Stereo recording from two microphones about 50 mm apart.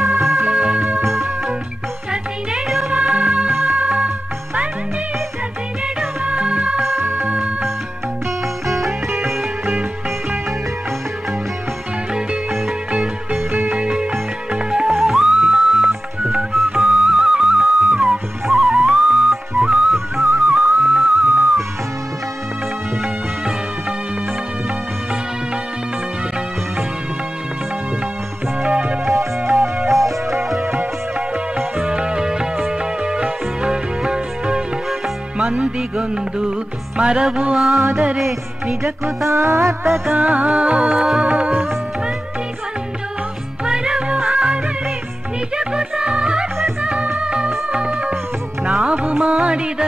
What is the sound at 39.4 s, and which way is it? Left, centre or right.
Music, right.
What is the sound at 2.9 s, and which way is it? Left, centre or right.
Music, right.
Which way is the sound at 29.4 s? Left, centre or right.
Right.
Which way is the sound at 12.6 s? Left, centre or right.
Centre.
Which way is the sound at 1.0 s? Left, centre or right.
Centre.